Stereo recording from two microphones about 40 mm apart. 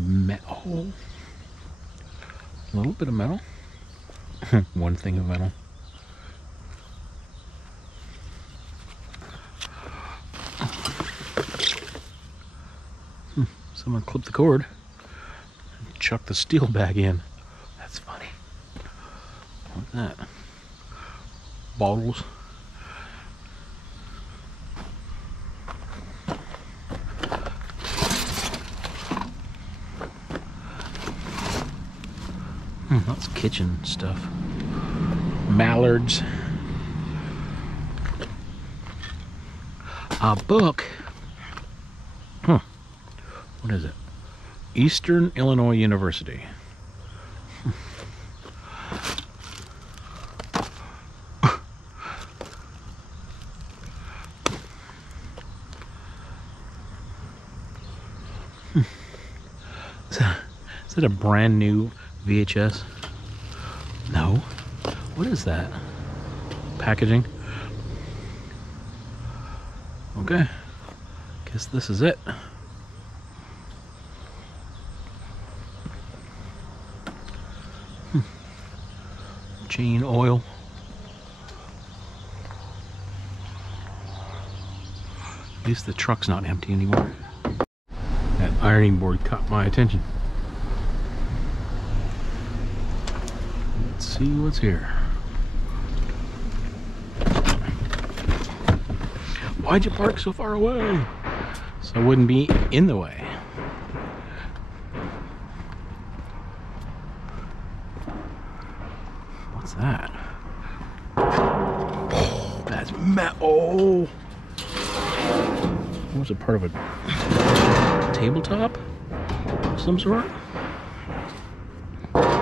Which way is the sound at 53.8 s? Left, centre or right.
Centre.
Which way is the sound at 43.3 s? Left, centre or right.
Centre.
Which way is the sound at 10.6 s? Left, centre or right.
Centre.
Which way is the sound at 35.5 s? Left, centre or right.
Centre.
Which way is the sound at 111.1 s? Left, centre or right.
Right.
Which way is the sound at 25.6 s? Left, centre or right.
Right.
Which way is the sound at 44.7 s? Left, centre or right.
Centre.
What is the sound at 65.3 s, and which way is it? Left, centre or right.
Speech, centre.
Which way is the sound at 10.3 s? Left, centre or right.
Right.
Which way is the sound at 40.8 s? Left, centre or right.
Centre.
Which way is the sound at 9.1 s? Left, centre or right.
Centre.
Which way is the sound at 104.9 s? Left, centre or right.
Right.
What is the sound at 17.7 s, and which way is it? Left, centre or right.
Whispering, centre.